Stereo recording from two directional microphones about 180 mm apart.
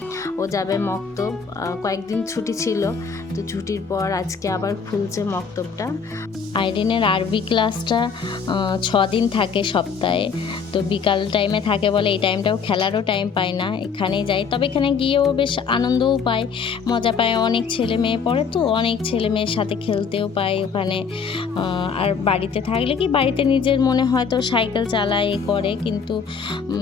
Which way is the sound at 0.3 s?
15° left (ahead or behind).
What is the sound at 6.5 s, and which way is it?
A woman's voice, 25° left (ahead or behind).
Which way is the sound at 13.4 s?
25° left (ahead or behind).